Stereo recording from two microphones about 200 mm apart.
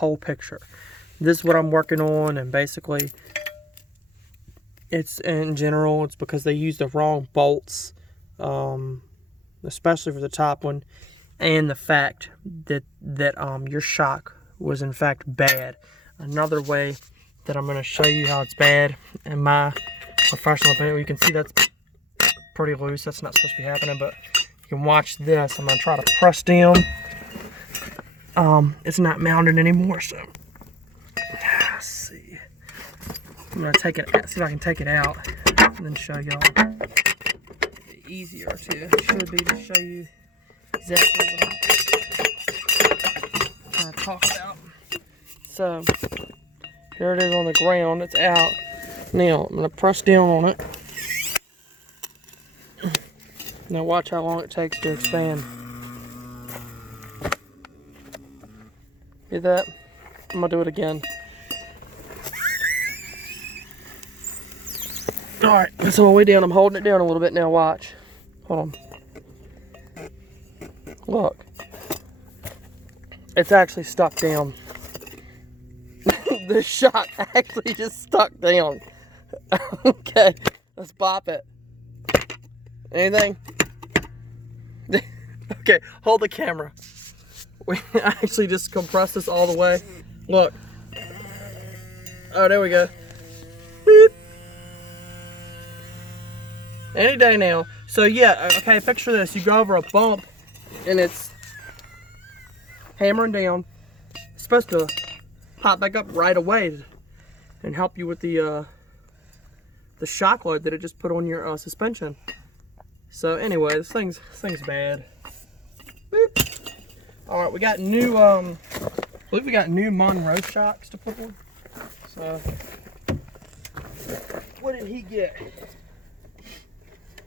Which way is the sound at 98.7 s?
25° right (ahead or behind).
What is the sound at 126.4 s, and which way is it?
Filing, 45° right (ahead or behind).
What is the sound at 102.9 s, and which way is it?
Speech, 10° right (ahead or behind).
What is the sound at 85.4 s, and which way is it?
Speech, 20° right (ahead or behind).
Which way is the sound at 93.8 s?
20° right (ahead or behind).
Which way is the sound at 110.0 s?
15° right (ahead or behind).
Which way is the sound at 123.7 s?
15° right (ahead or behind).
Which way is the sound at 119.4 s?
50° right (ahead or behind).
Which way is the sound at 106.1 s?
20° right (ahead or behind).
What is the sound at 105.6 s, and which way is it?
Speech, 20° right (ahead or behind).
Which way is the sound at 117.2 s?
25° right (ahead or behind).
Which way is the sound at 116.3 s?
35° right (ahead or behind).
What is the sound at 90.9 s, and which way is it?
Music, 90° right.